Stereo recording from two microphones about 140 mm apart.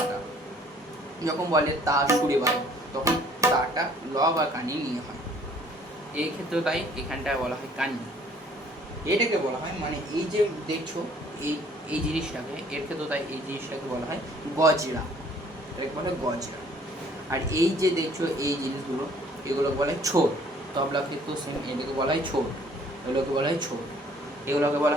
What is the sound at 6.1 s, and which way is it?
Speech, 5° right (ahead or behind).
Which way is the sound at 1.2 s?
25° right (ahead or behind).